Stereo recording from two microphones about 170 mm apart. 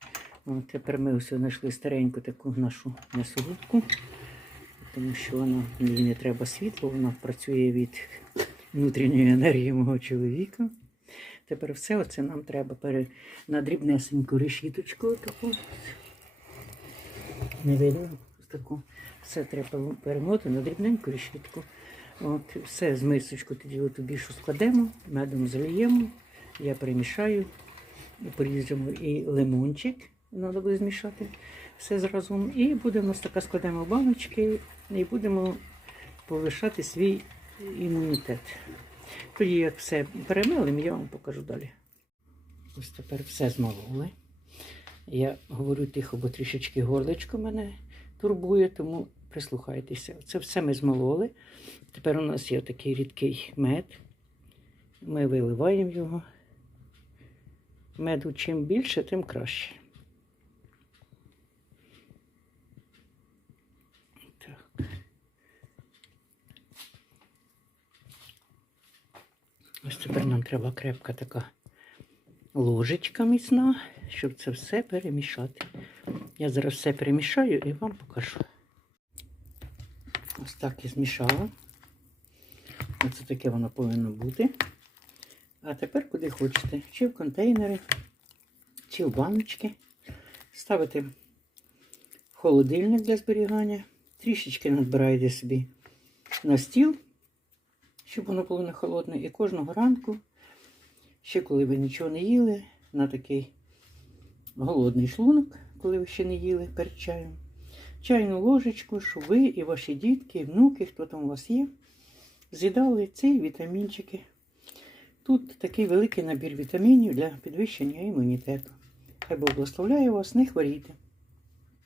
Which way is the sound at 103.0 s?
5° left (ahead or behind).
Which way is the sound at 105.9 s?
20° right (ahead or behind).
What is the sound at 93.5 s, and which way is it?
Speech, 20° right (ahead or behind).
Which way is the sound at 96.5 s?
Centre (ahead or behind).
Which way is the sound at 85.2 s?
5° left (ahead or behind).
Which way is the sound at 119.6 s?
Centre (ahead or behind).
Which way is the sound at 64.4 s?
10° right (ahead or behind).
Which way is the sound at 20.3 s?
Centre (ahead or behind).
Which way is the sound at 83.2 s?
Centre (ahead or behind).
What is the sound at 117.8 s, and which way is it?
Speech, centre (ahead or behind).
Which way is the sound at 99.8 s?
15° right (ahead or behind).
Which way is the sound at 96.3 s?
20° right (ahead or behind).